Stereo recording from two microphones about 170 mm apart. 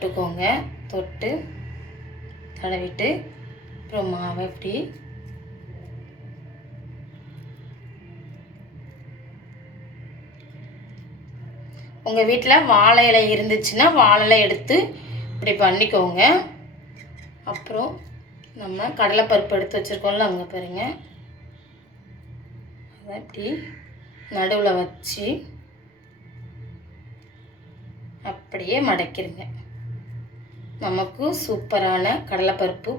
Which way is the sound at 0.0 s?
55° left (ahead or behind).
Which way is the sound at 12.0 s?
55° left (ahead or behind).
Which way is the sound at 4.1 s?
50° left (ahead or behind).